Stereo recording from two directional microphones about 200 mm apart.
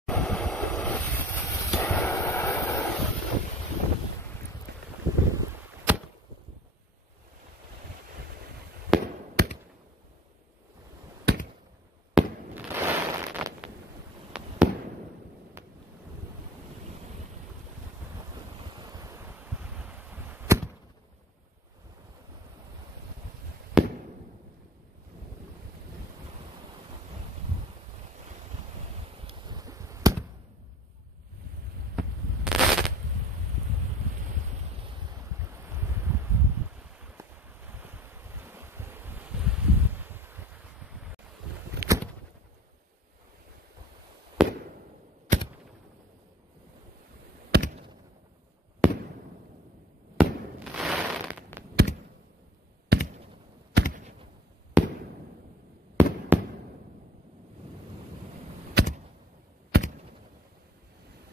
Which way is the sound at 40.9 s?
5° right (ahead or behind).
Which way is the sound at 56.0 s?
10° right (ahead or behind).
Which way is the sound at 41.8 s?
50° right (ahead or behind).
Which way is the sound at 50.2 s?
5° right (ahead or behind).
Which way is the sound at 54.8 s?
5° right (ahead or behind).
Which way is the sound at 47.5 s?
55° right (ahead or behind).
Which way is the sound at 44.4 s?
5° right (ahead or behind).